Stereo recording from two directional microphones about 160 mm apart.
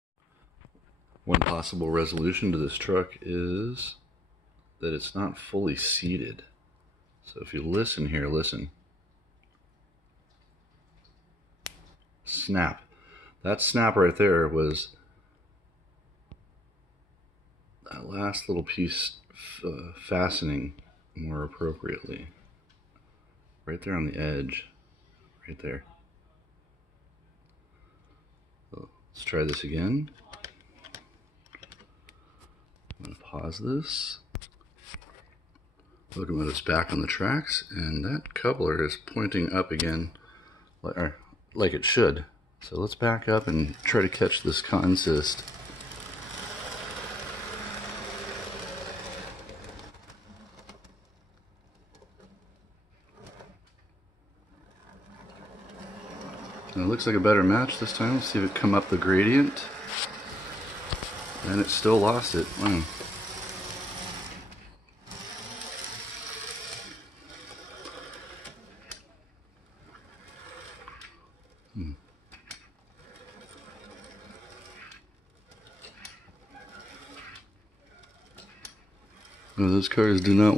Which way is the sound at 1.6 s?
5° right (ahead or behind).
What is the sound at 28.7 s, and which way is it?
Speech, 20° right (ahead or behind).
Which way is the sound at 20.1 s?
10° right (ahead or behind).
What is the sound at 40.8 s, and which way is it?
Speech, 25° left (ahead or behind).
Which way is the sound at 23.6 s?
10° right (ahead or behind).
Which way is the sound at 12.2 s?
10° right (ahead or behind).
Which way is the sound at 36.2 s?
10° left (ahead or behind).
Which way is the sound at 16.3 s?
10° left (ahead or behind).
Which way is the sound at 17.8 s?
10° right (ahead or behind).